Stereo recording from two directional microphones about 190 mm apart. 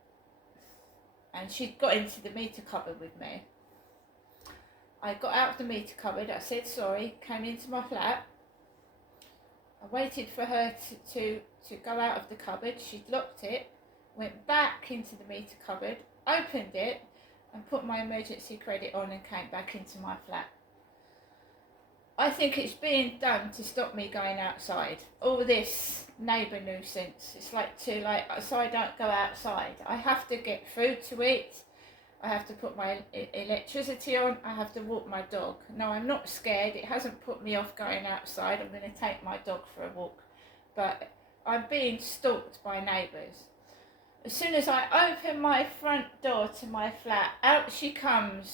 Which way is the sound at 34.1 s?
20° left (ahead or behind).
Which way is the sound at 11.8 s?
25° left (ahead or behind).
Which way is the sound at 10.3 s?
20° left (ahead or behind).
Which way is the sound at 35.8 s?
20° left (ahead or behind).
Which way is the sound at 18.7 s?
15° left (ahead or behind).